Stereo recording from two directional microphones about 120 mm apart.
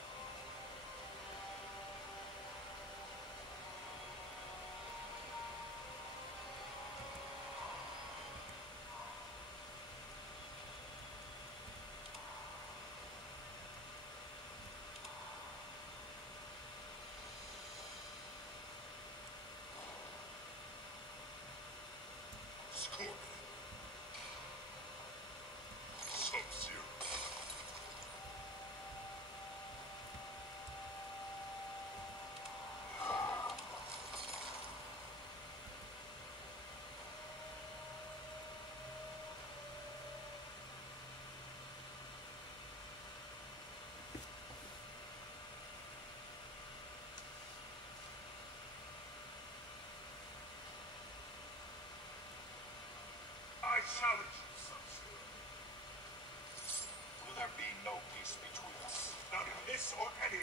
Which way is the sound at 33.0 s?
20° left (ahead or behind).